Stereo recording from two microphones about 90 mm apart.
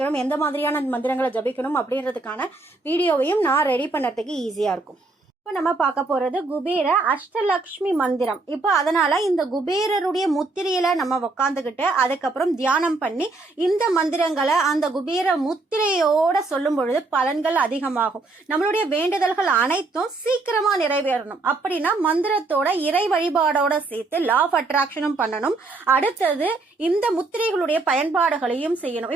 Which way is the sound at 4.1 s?
5° left (ahead or behind).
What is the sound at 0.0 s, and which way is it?
A woman's voice, 15° left (ahead or behind).